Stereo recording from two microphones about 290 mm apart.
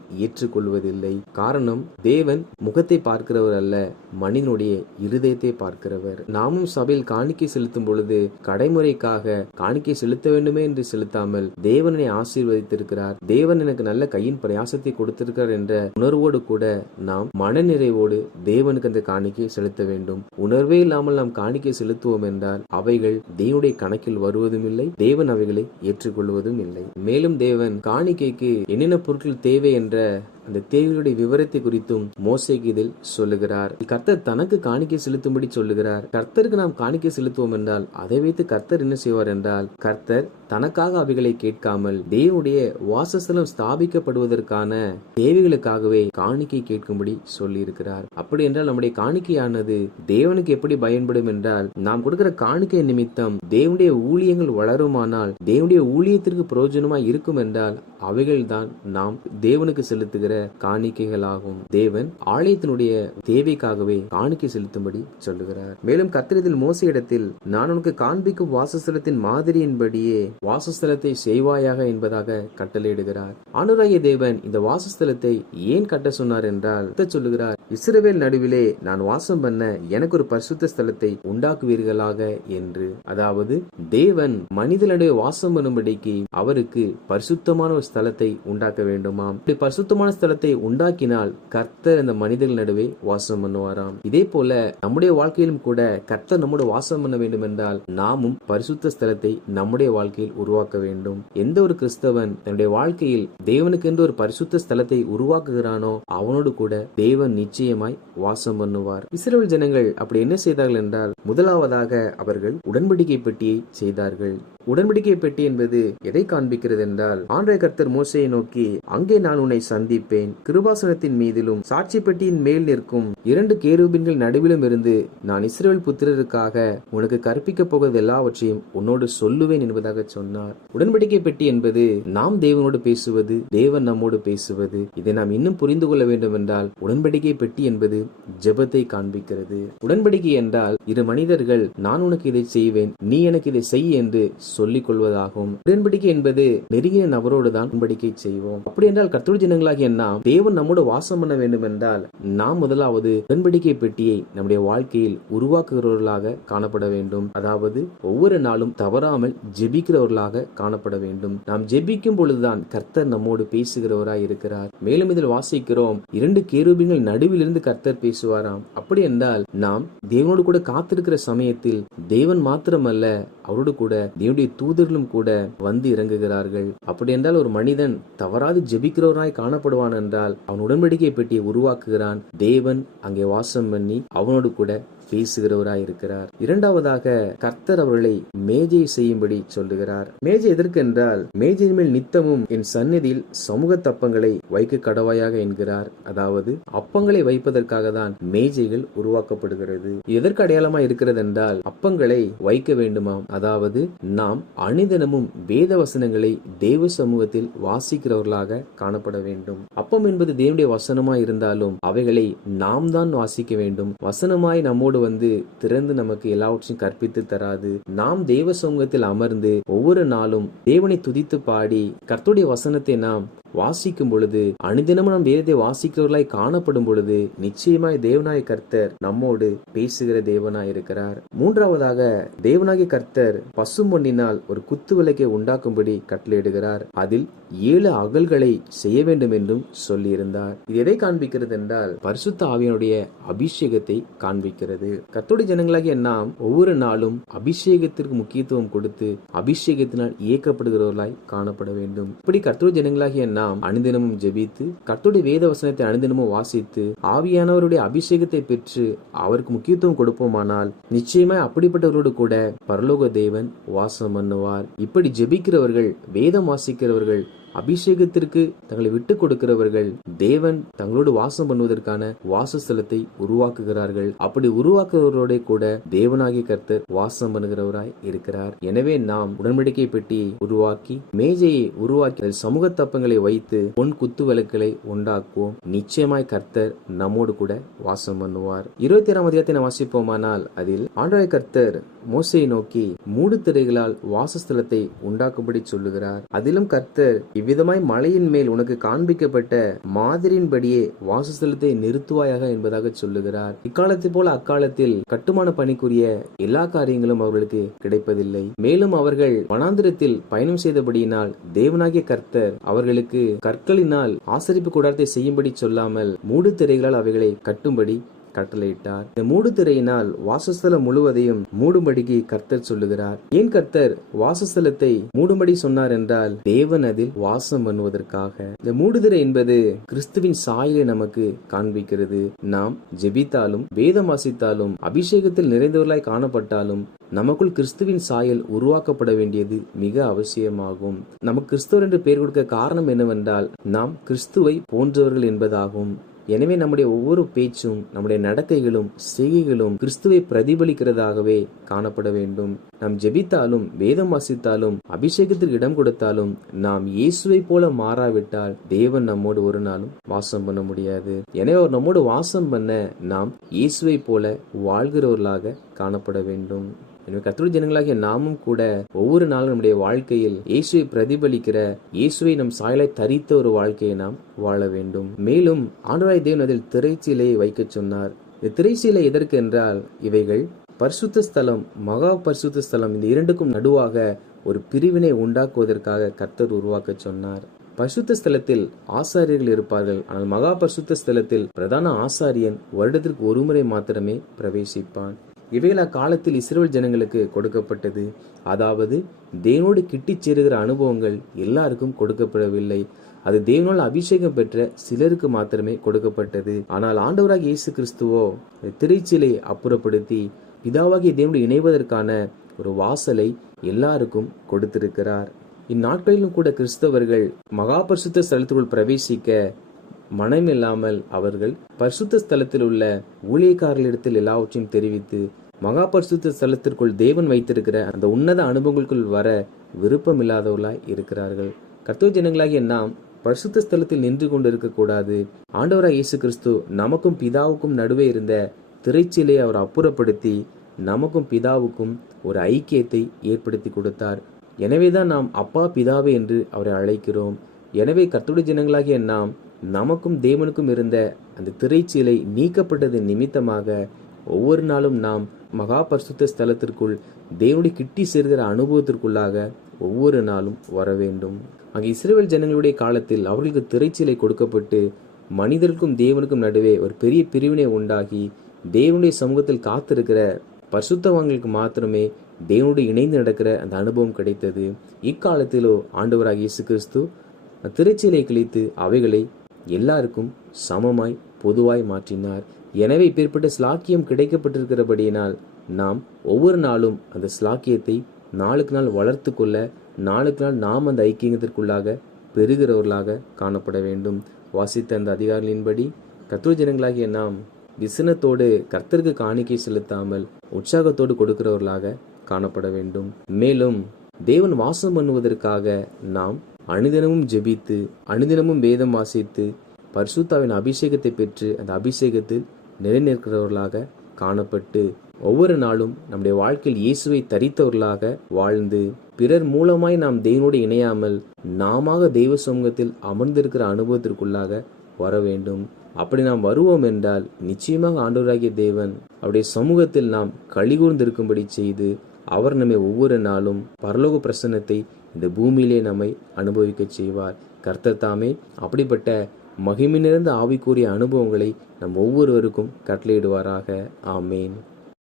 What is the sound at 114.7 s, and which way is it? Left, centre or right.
Speech, left.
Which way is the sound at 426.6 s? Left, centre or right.
Left.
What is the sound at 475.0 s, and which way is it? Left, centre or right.
Speech, left.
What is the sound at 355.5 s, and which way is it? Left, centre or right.
Speech, left.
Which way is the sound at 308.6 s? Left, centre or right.
Left.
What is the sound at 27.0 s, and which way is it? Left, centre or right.
Speech, left.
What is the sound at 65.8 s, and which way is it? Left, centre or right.
Speech, left.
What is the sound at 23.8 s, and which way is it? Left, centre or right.
Speech, left.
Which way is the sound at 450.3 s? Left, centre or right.
Left.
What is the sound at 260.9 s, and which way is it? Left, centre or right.
Speech, left.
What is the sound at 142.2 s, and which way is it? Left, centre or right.
Speech, left.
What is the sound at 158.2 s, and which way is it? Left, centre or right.
Speech, left.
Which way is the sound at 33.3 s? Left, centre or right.
Left.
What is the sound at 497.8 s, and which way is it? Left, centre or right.
Speech, left.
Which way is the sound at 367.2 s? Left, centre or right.
Left.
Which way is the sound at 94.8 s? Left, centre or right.
Left.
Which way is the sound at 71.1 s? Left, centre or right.
Left.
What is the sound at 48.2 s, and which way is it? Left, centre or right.
Speech, left.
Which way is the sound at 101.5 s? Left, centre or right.
Left.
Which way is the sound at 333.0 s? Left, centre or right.
Left.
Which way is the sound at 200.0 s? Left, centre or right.
Left.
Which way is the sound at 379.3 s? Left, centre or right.
Left.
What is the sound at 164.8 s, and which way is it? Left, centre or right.
Speech, left.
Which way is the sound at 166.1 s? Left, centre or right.
Left.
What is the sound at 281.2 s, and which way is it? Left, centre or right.
Speech, left.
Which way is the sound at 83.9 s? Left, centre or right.
Left.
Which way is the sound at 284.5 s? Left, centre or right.
Left.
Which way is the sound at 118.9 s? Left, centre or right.
Left.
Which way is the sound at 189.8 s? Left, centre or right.
Left.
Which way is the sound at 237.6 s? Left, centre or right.
Left.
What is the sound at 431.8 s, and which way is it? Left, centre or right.
Speech, left.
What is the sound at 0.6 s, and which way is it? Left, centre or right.
Speech, left.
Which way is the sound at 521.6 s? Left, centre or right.
Left.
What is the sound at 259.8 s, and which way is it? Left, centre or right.
Speech, left.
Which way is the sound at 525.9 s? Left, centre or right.
Left.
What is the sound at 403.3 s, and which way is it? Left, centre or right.
Speech, left.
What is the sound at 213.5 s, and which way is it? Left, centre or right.
Speech, left.